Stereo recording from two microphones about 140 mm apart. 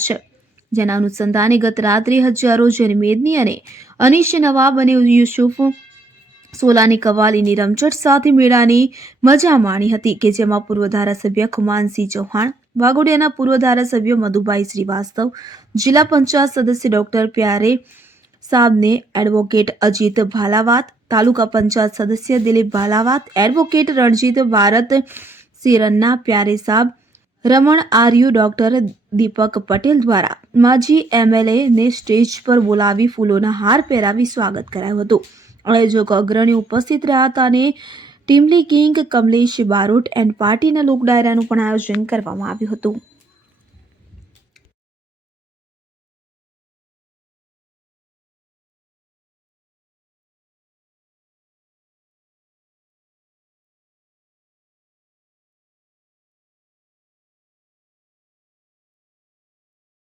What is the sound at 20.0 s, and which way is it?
A woman's voice, 25° right (ahead or behind).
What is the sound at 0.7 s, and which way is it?
A woman's voice, 20° right (ahead or behind).